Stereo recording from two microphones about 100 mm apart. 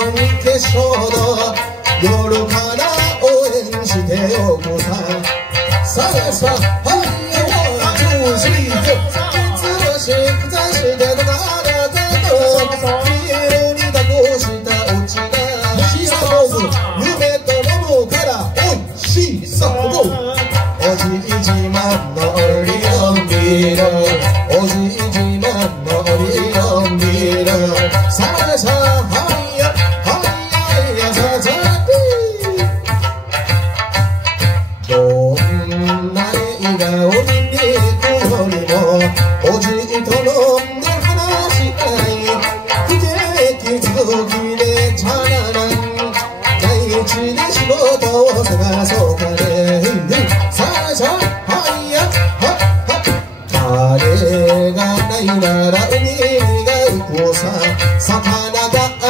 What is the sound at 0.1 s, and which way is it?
Music, 35° left (ahead or behind).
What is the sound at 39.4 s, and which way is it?
Music, 35° left (ahead or behind).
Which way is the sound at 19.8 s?
40° left (ahead or behind).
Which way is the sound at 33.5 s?
35° left (ahead or behind).